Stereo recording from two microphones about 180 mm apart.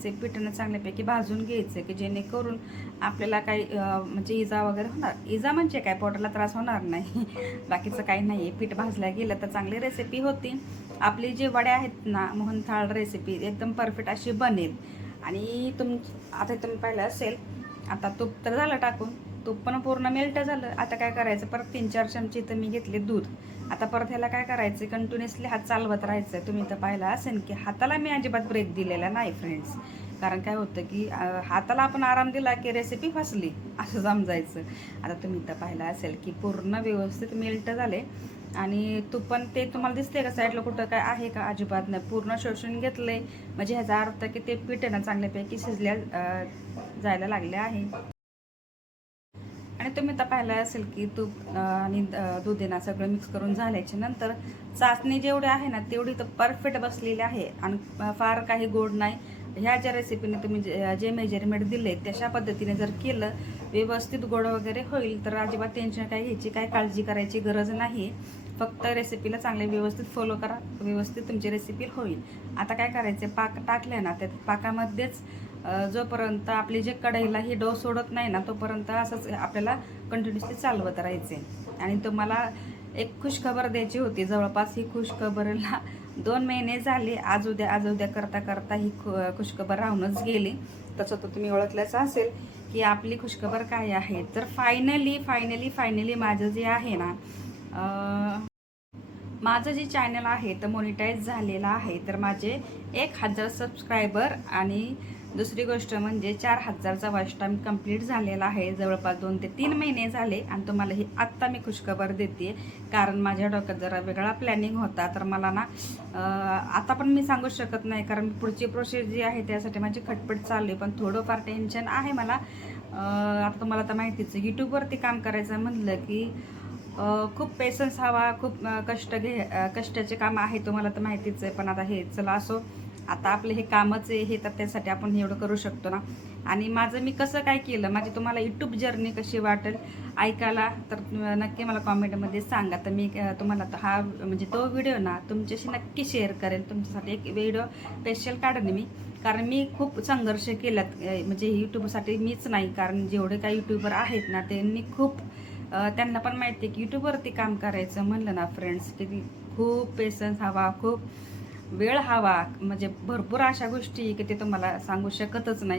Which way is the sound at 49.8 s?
10° right (ahead or behind).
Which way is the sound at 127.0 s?
5° right (ahead or behind).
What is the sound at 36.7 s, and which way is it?
A woman's voice, 5° right (ahead or behind).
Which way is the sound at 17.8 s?
5° right (ahead or behind).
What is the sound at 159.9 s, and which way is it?
A woman's voice, 5° right (ahead or behind).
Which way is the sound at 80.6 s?
5° right (ahead or behind).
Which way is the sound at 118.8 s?
5° right (ahead or behind).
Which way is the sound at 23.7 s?
5° right (ahead or behind).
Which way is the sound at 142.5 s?
5° right (ahead or behind).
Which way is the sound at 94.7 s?
5° right (ahead or behind).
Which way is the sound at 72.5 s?
10° right (ahead or behind).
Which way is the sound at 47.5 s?
5° right (ahead or behind).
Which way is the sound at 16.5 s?
20° right (ahead or behind).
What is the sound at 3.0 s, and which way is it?
A woman's voice, 5° right (ahead or behind).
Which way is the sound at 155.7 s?
5° right (ahead or behind).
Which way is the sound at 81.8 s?
5° right (ahead or behind).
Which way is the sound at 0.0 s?
5° right (ahead or behind).